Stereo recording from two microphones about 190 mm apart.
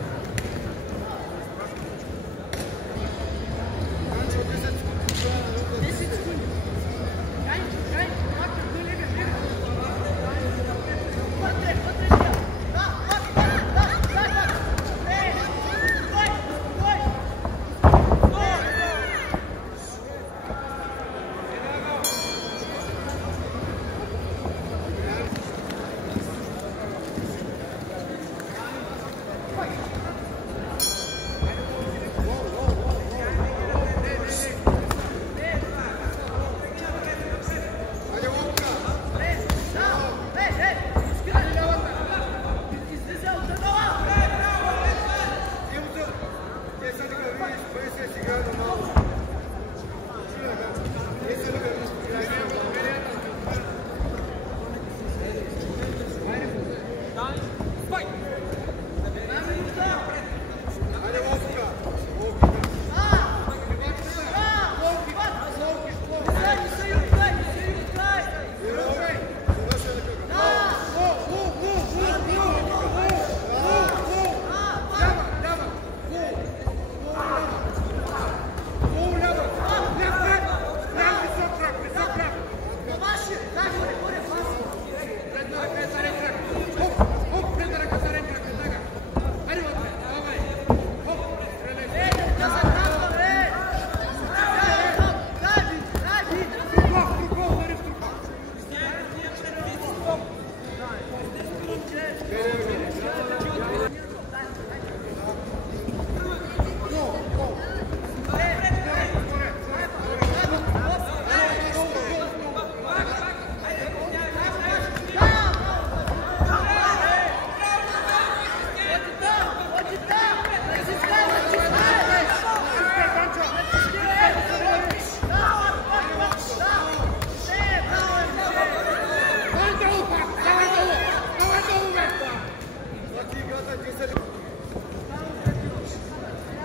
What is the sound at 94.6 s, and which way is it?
Crowd, 65° right (ahead or behind).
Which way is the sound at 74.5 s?
65° right (ahead or behind).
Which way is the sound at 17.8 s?
Centre (ahead or behind).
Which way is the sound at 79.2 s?
70° right (ahead or behind).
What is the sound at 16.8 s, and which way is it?
Basketball bounce, 60° right (ahead or behind).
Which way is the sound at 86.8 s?
60° right (ahead or behind).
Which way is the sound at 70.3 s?
65° right (ahead or behind).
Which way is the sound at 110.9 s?
60° right (ahead or behind).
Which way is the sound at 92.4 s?
65° right (ahead or behind).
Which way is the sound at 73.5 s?
65° right (ahead or behind).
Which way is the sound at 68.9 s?
65° right (ahead or behind).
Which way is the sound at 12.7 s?
65° right (ahead or behind).